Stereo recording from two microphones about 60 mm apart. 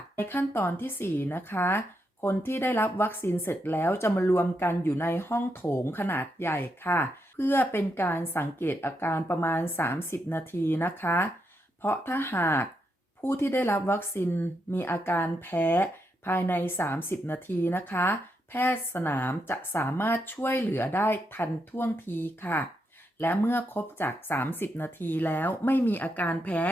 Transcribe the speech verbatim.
ในขั้นตอนที่สี่นะคะคนที่ได้รับวัคซีนเสร็จแล้วจะมารวมกันอยู่ในห้องโถงขนาดใหญ่ค่ะเพื่อเป็นการสังเกตอาการประมาณสามสิบนาทีนะคะเพราะถ้าหากผู้ที่ได้รับวัคซีนมีอาการแพ้ภายในสามสิบนาทีนะคะแพทย์สนามจะสามารถช่วยเหลือได้ทันท่วงทีค่ะและเมื่อครบจากสามสิบนาทีแล้วไม่มีอาการแพ้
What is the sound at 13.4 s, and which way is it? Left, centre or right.
Speech, left.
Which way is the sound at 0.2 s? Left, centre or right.
Left.